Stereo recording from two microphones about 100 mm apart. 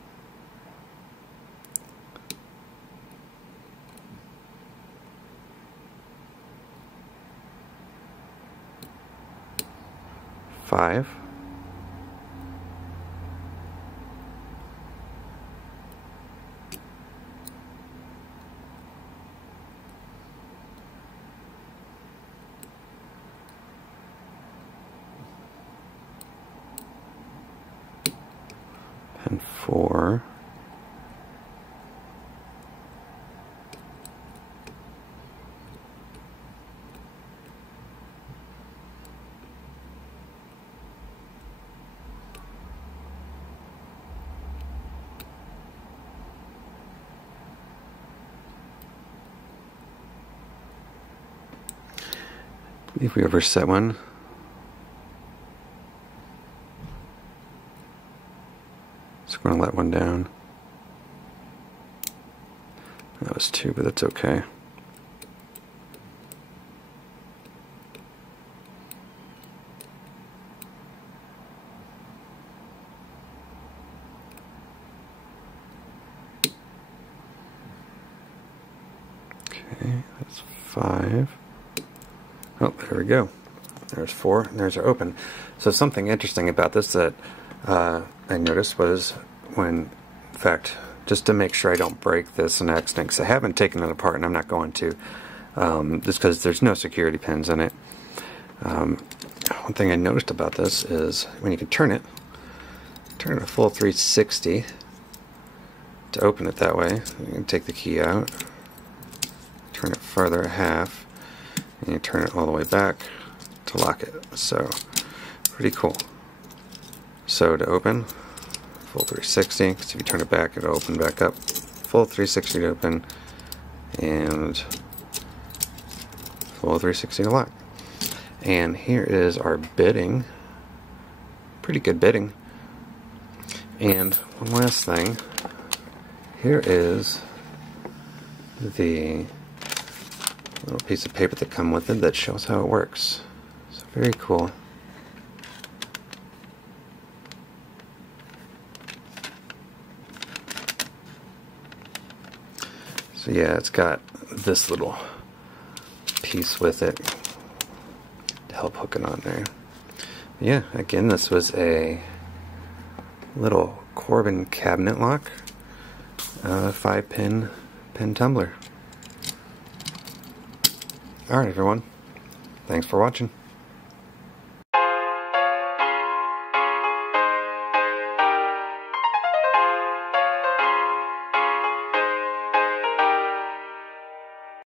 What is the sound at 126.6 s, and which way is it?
Speech, centre (ahead or behind).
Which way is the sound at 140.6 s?
5° right (ahead or behind).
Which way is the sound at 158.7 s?
10° right (ahead or behind).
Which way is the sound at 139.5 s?
5° left (ahead or behind).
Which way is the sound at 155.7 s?
10° right (ahead or behind).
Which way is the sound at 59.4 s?
10° right (ahead or behind).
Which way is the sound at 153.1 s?
10° right (ahead or behind).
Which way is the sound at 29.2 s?
15° right (ahead or behind).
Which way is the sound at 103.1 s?
5° right (ahead or behind).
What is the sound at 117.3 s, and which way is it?
Speech, centre (ahead or behind).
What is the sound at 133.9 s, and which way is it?
Speech, 15° right (ahead or behind).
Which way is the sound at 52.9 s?
10° right (ahead or behind).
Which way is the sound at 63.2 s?
10° right (ahead or behind).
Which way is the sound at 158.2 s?
10° right (ahead or behind).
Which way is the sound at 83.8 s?
30° right (ahead or behind).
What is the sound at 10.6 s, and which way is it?
Speech, 10° right (ahead or behind).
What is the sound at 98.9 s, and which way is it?
Speech, 5° right (ahead or behind).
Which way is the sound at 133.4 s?
5° right (ahead or behind).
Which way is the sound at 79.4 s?
10° right (ahead or behind).